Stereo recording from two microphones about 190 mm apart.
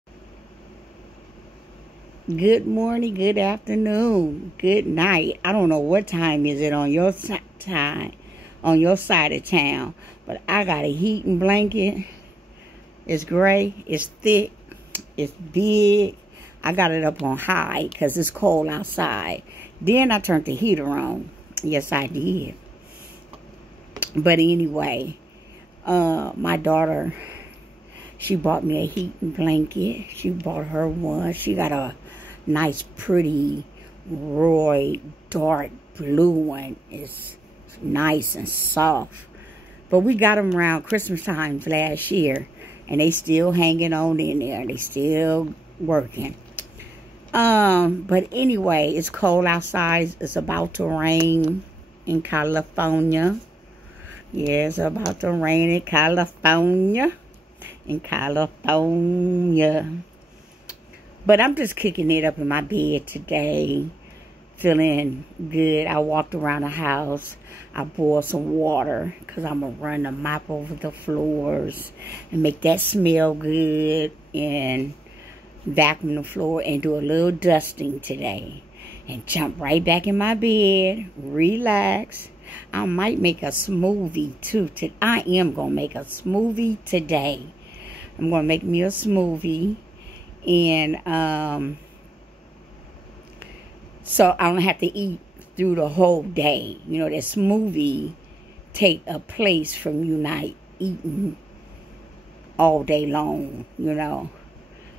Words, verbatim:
Good morning, good afternoon, good night. I don't know what time is it on your time, on your side of town, but I got a heating blanket. It's gray, it's thick, it's big. I got it up on high because it's cold outside. Then I turned the heater on. Yes, I did. But anyway, uh, my daughter, she bought me a heating blanket. She bought her one. She got a nice, pretty, Roy dark blue one. It's nice and soft. But we got them around Christmas time last year, and they still hanging on in there. They still working. Um, but anyway, it's cold outside. It's about to rain in California. Yeah, it's about to rain in California. In California. But I'm just kicking it up in my bed today. Feeling good. I walked around the house. I boiled some water because I'm going to run the mop over the floors and make that smell good. And vacuum the floor and do a little dusting today. And jump right back in my bed. Relax. I might make a smoothie too. I am going to make a smoothie today. I'm going to make me a smoothie. And um, so I don't have to eat through the whole day. You know, that smoothie take a place from you not eating all day long, you know.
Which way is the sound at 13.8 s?
5° right (ahead or behind).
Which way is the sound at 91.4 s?
10° right (ahead or behind).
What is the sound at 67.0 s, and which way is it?
Speech, 10° left (ahead or behind).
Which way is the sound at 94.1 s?
10° right (ahead or behind).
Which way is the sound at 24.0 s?
10° right (ahead or behind).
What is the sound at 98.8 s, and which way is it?
Speech, 15° left (ahead or behind).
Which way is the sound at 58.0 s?
15° right (ahead or behind).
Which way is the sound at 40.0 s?
10° right (ahead or behind).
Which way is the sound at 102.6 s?
10° right (ahead or behind).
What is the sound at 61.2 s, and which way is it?
A woman's voice, 10° right (ahead or behind).